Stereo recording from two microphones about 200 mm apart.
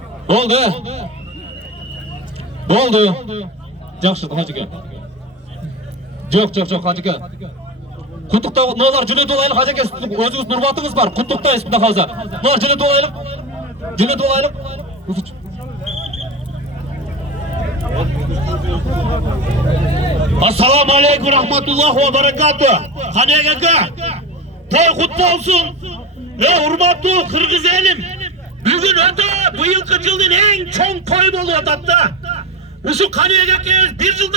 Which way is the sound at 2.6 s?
30° right (ahead or behind).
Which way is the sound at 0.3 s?
30° right (ahead or behind).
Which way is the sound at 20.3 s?
30° right (ahead or behind).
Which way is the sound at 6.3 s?
30° right (ahead or behind).